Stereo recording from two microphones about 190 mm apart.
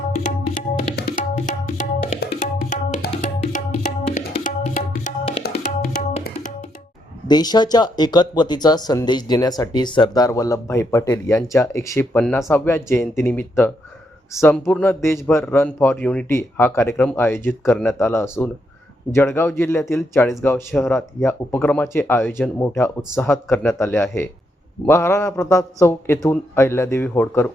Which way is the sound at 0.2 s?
40° left (ahead or behind).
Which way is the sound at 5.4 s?
45° left (ahead or behind).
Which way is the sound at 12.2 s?
5° left (ahead or behind).